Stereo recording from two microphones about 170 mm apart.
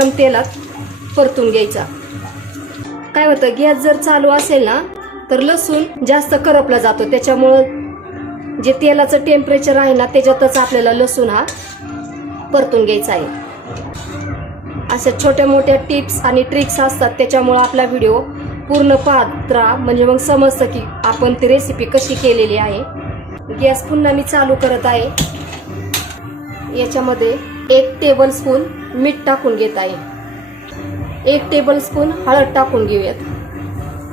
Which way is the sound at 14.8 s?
40° right (ahead or behind).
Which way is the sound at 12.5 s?
40° right (ahead or behind).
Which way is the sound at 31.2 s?
25° right (ahead or behind).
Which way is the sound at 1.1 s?
40° right (ahead or behind).